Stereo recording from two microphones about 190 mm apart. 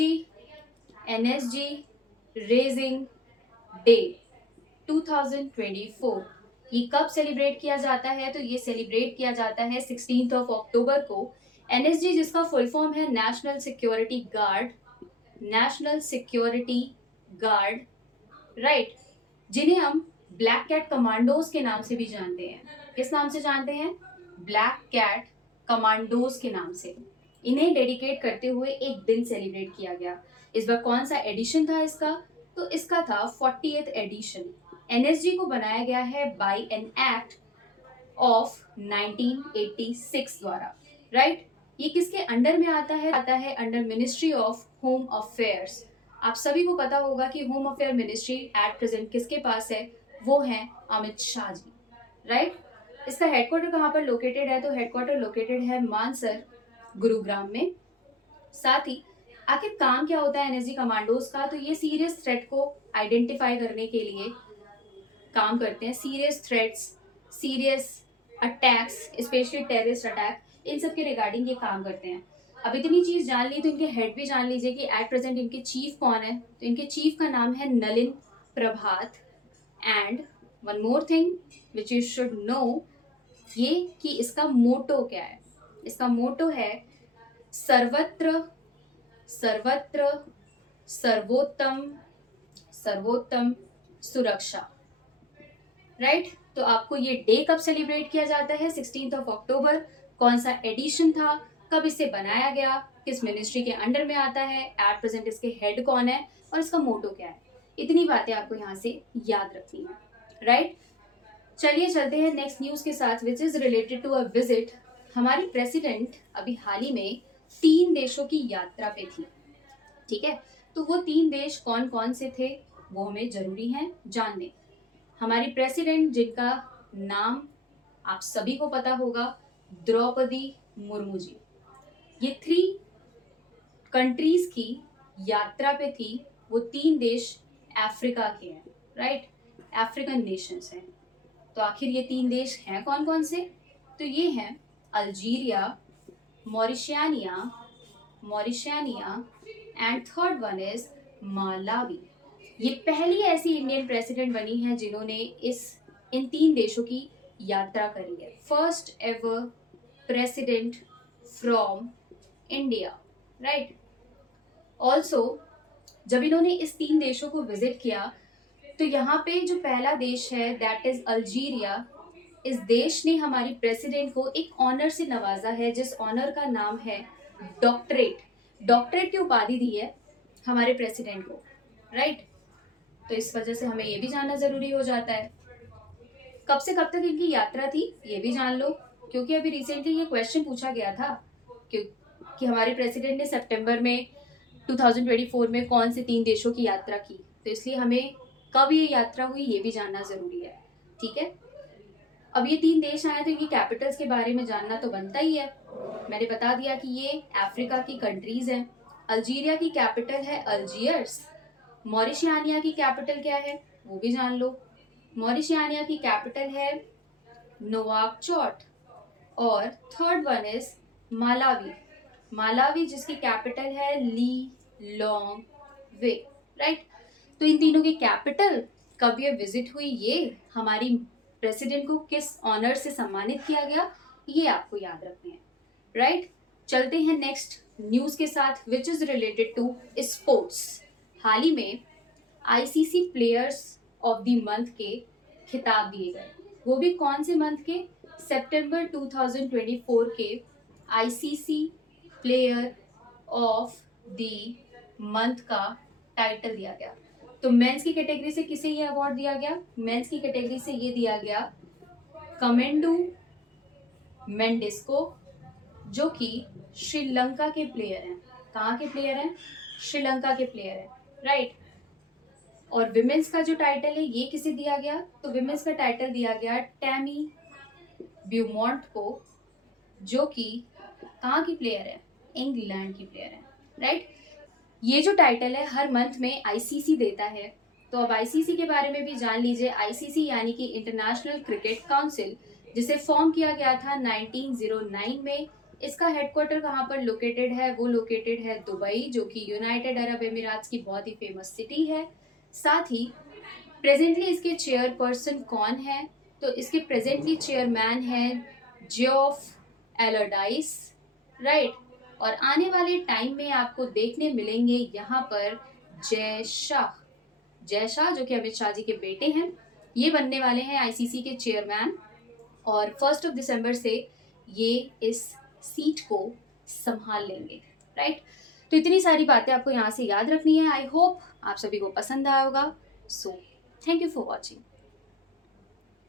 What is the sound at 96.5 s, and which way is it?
A woman's voice, 55° left (ahead or behind).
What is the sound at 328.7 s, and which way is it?
A woman's voice, 65° left (ahead or behind).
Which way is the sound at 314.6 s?
55° left (ahead or behind).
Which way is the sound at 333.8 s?
60° left (ahead or behind).